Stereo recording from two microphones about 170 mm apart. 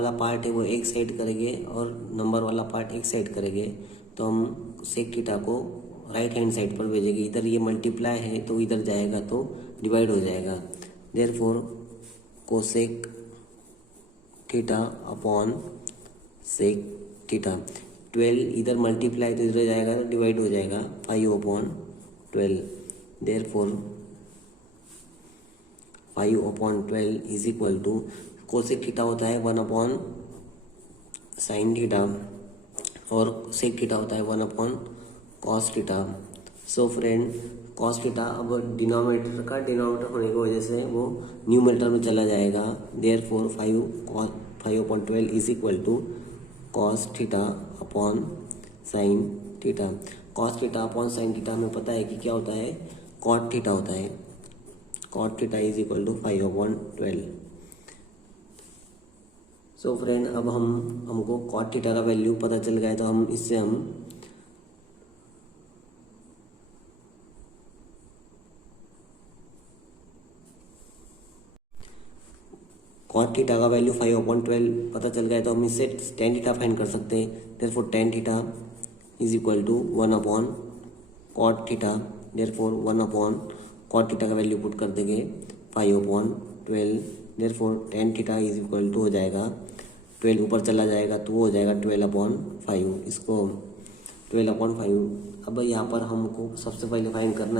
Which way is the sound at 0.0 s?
35° left (ahead or behind).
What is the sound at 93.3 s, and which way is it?
A man's voice, 45° left (ahead or behind).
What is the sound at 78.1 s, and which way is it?
A man's voice, 40° left (ahead or behind).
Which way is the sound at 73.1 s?
40° left (ahead or behind).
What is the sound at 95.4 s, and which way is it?
A man's voice, 25° left (ahead or behind).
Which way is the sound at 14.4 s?
50° left (ahead or behind).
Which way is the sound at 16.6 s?
50° left (ahead or behind).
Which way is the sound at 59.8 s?
25° left (ahead or behind).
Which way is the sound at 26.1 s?
45° left (ahead or behind).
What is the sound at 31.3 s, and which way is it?
A man's voice, 40° left (ahead or behind).